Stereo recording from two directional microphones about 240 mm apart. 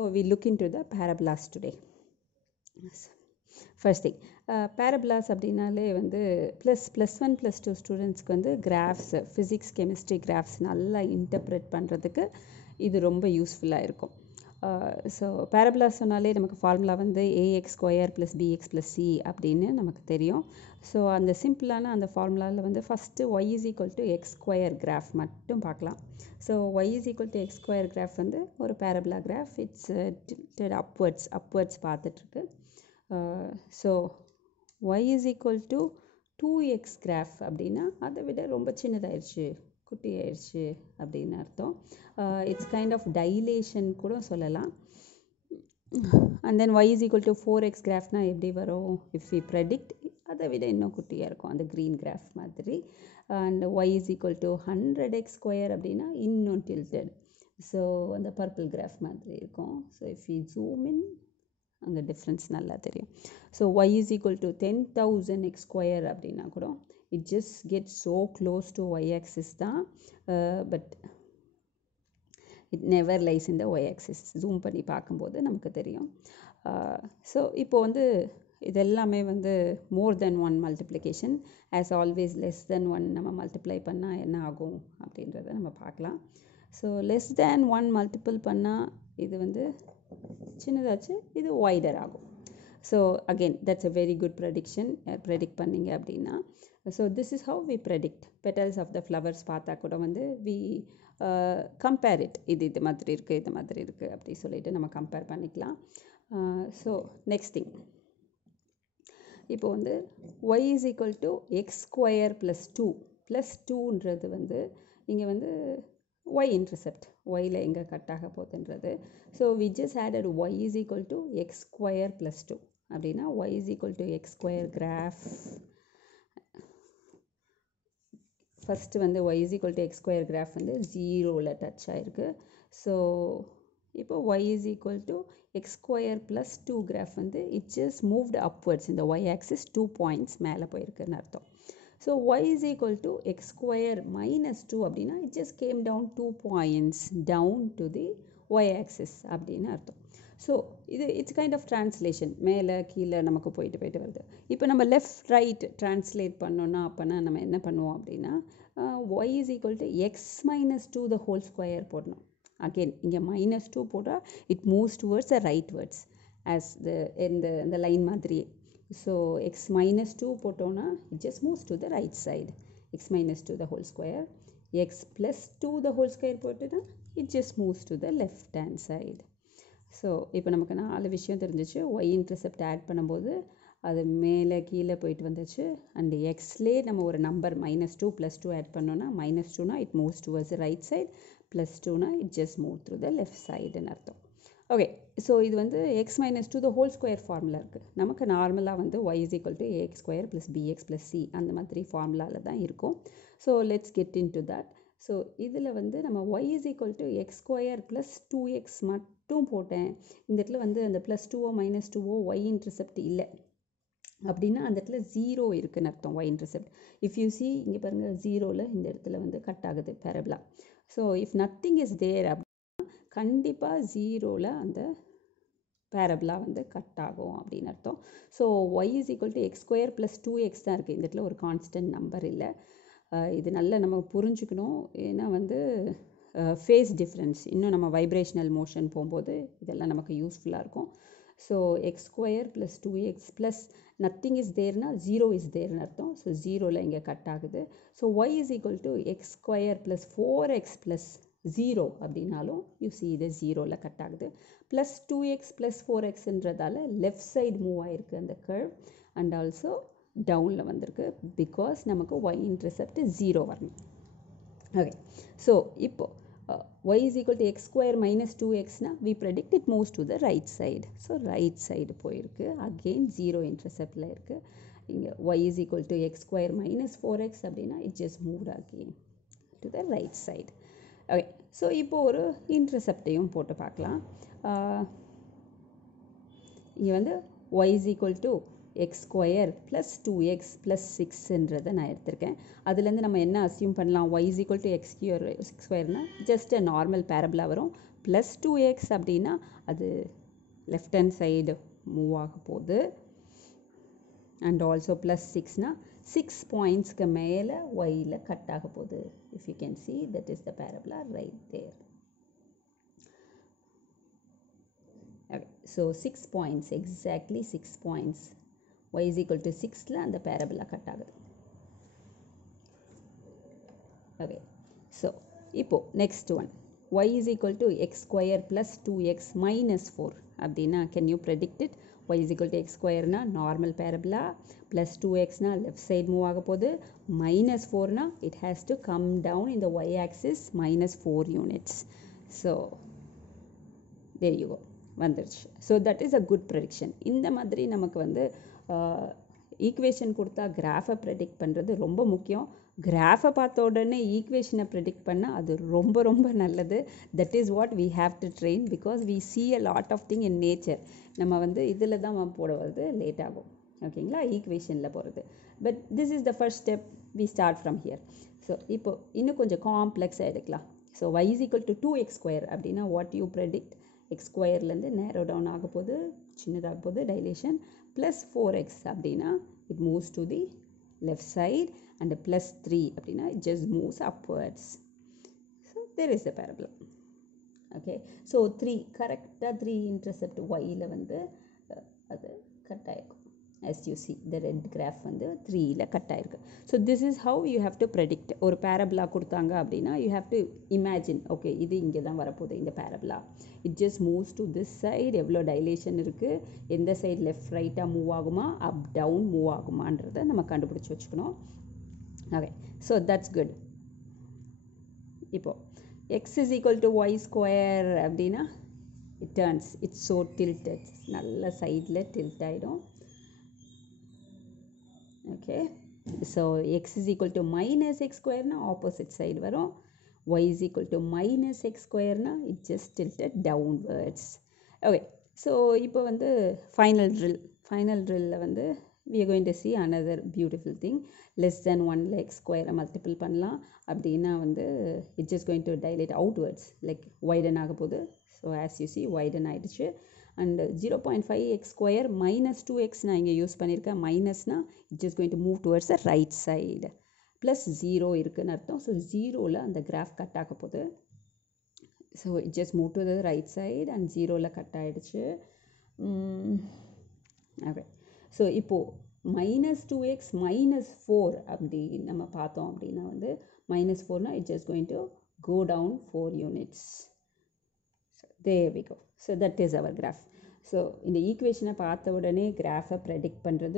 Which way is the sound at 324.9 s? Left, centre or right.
Left.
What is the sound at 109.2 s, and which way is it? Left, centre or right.
A woman's voice, left.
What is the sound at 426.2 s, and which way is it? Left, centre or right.
Speech, left.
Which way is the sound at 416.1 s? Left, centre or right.
Left.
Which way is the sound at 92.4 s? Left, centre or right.
Left.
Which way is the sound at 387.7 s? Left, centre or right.
Left.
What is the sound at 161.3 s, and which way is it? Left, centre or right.
Speech, left.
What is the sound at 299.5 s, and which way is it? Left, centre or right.
A woman's voice, left.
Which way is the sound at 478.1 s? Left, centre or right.
Left.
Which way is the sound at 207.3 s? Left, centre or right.
Left.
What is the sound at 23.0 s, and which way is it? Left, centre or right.
Speech, left.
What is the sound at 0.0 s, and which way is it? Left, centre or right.
A woman's voice, left.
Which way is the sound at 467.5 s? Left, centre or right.
Left.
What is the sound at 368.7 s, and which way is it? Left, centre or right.
A woman's voice, left.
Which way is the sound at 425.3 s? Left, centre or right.
Left.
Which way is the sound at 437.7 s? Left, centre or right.
Left.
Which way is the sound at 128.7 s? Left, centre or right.
Left.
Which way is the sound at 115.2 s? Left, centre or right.
Left.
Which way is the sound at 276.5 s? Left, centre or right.
Left.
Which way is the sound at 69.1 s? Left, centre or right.
Left.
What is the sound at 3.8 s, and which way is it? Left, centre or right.
A woman's voice, left.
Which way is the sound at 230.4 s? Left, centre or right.
Left.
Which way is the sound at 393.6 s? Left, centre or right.
Left.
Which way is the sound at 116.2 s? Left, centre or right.
Left.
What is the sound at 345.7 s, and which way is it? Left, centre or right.
A woman's voice, left.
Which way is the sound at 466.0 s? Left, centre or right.
Left.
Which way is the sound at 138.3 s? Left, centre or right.
Left.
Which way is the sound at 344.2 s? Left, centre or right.
Left.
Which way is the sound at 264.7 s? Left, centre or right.
Left.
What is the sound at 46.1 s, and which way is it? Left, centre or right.
A woman's voice, left.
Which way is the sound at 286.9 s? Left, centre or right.
Left.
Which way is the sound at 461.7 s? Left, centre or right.
Left.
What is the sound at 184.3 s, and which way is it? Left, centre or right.
A woman's voice, left.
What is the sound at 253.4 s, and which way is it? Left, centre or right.
Speech, left.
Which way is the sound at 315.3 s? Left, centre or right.
Left.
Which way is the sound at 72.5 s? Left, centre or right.
Left.